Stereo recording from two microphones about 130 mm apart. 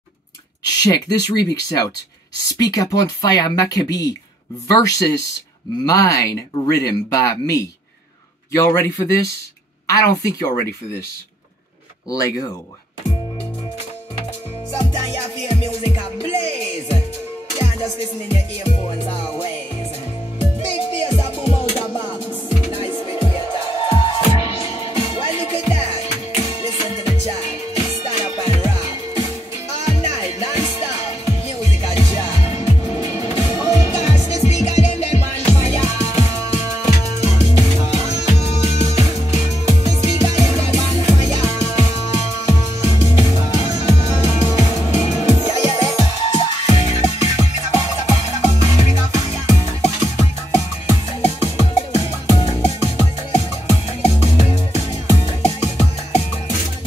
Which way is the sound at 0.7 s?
30° left (ahead or behind).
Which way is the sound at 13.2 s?
45° left (ahead or behind).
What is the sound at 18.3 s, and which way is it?
Music, 50° left (ahead or behind).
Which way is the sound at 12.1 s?
30° left (ahead or behind).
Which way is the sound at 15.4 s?
50° left (ahead or behind).